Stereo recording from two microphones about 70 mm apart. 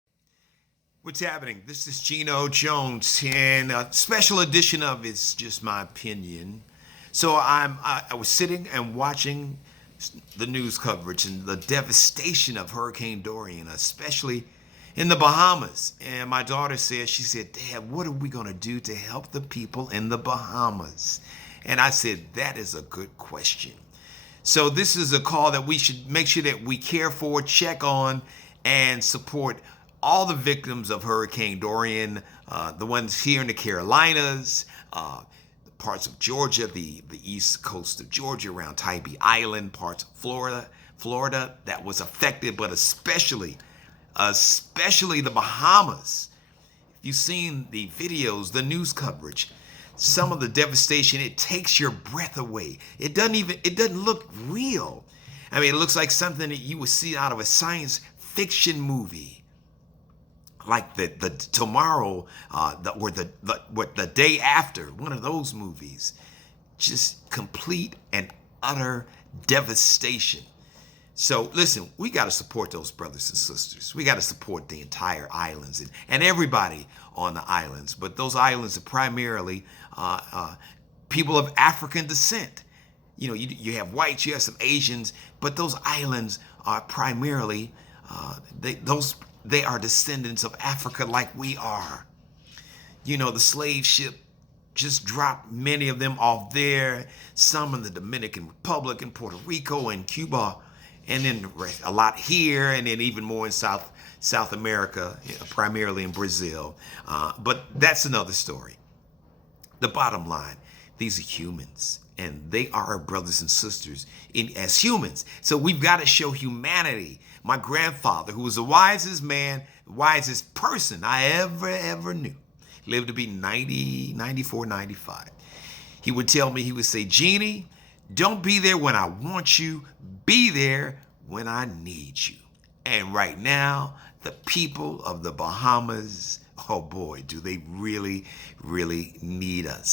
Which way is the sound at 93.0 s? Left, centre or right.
Right.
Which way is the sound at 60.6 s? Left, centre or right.
Right.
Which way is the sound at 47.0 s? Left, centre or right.
Right.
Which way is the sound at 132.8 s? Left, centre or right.
Right.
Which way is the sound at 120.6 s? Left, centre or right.
Right.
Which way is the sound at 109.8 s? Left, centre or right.
Right.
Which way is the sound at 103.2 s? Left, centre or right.
Right.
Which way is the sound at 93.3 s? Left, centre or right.
Right.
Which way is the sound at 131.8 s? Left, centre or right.
Right.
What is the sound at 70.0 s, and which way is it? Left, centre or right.
Speech, right.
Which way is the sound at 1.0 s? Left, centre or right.
Right.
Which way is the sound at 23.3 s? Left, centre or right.
Right.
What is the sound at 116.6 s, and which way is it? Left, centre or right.
A man's voice, right.